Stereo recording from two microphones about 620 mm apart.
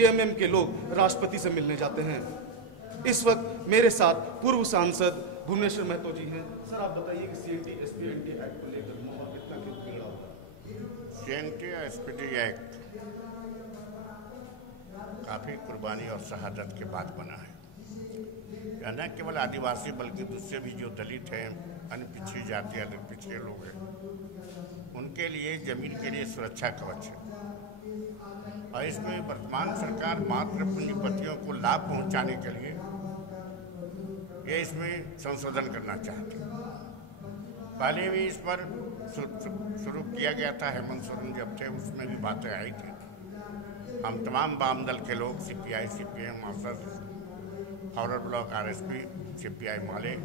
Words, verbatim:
M M के लोग राष्ट्रपति से मिलने जाते हैं। इस वक्त मेरे साथ पूर्व सांसद भुवनेश्वर महतो जी हैं। सर आप बताइए कि सीएनटी एसपीडी एक्ट को लेकर माहौल कितना बिगड़ा हुआ है? सीएनटी एसपीडी एक्ट काफी कुर्बानी और शहादत के बाद बना है। यह न केवल आदिवासी बल्कि दूसरे भी जो दलित हैं, अन्य पिछड़ी जाति, अन्य पिछड़े लोग हैं, उनके लिए जमीन के लिए सुरक्षा कवच है। और इसमें वर्तमान सरकार मात्र पूंजीपतियों को लाभ पहुंचाने के लिए ये इसमें संशोधन करना चाहती है। पहले भी इस पर शुरू किया गया था, हेमंत सोरेन जब थे उसमें भी बातें आई थी। हम तमाम वाम दल के लोग, सीपीआई, सीपीएम, मार्क्सवादी, हावड़ा ब्लॉक, आरएसपी, सीपीआई माले,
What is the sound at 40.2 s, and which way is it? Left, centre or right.
A man's voice, right.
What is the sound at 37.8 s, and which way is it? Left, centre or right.
A man's voice, right.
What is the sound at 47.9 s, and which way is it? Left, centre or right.
A man's voice, right.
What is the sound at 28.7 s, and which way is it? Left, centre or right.
A man's voice, right.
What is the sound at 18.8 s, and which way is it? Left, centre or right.
A man's voice, right.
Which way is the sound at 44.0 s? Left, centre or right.
Right.